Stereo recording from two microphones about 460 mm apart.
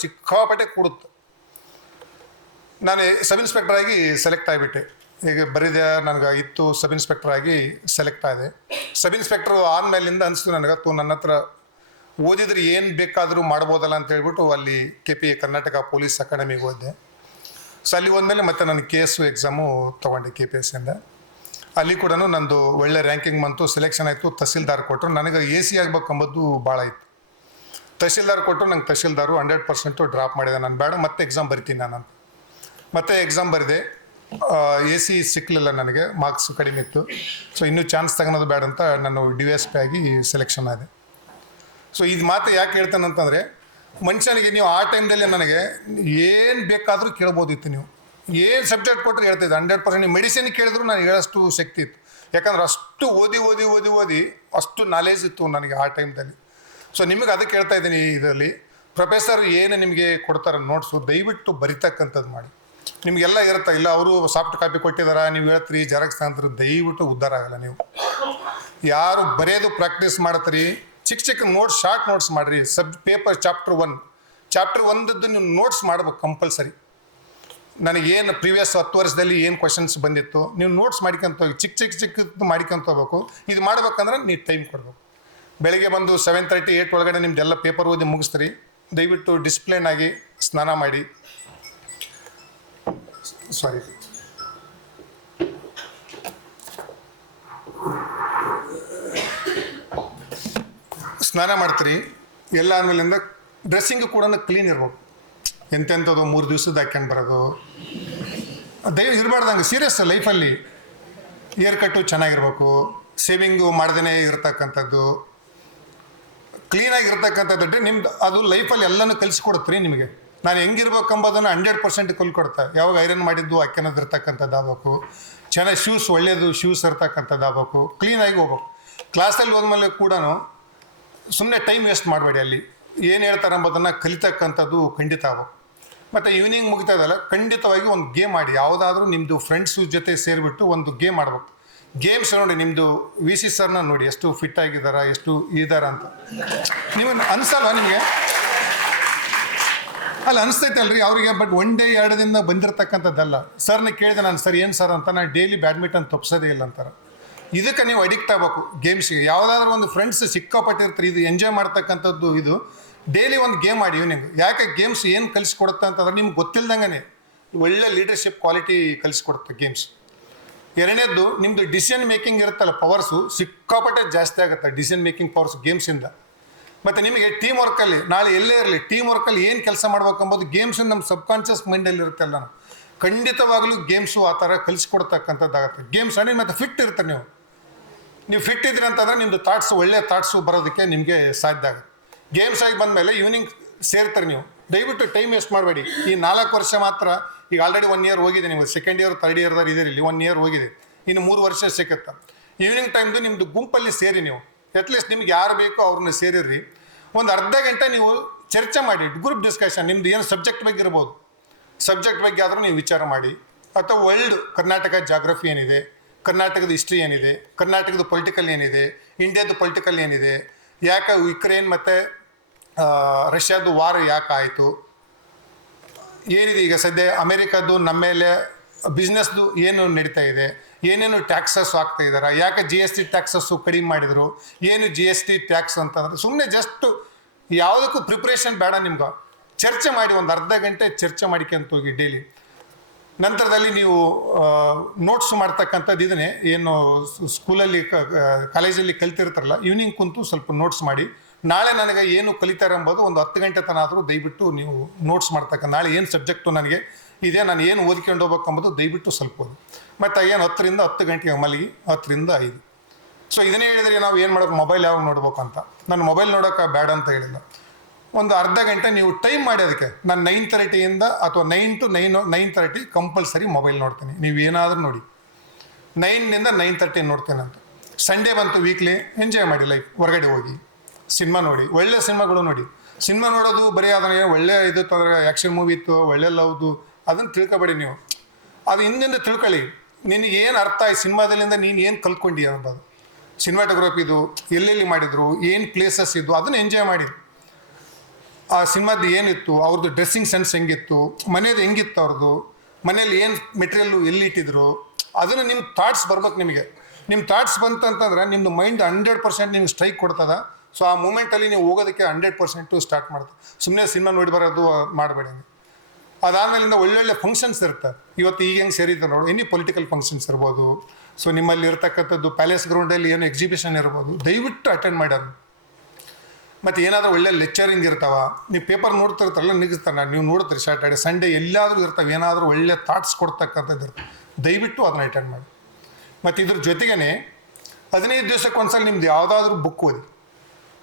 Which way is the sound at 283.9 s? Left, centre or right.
Left.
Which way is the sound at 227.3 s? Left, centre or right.
Left.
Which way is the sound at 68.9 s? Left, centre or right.
Left.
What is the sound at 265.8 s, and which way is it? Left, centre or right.
A man's voice, left.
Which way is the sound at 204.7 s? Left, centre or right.
Left.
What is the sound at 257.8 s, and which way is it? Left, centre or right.
A man's voice, left.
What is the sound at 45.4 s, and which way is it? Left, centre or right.
A man's voice, left.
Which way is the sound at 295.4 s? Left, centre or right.
Left.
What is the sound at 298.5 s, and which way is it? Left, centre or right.
Speech, left.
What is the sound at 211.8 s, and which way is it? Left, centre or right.
Speech, left.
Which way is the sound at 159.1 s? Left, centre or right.
Left.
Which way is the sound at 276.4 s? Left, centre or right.
Left.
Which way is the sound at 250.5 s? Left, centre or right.
Left.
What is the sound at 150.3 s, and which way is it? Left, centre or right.
Speech, left.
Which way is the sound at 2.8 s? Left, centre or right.
Left.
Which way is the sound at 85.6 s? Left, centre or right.
Left.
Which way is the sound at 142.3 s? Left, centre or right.
Left.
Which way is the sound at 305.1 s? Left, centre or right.
Left.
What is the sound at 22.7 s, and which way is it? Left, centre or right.
A man's voice, left.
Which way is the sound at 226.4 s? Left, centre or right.
Left.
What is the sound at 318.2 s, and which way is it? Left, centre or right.
A man's voice, left.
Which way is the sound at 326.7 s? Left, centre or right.
Left.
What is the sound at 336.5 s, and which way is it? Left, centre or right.
A man's voice, left.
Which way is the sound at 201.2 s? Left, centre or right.
Left.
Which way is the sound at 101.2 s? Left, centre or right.
Left.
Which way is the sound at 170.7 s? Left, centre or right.
Left.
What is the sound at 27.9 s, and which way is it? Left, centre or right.
A man's voice, left.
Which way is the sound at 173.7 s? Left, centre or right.
Left.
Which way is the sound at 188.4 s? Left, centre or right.
Left.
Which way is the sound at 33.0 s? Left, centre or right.
Left.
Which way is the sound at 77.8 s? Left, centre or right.
Left.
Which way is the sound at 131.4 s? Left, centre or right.
Left.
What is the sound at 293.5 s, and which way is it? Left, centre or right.
Speech, left.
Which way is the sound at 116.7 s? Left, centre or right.
Left.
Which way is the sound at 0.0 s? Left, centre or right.
Left.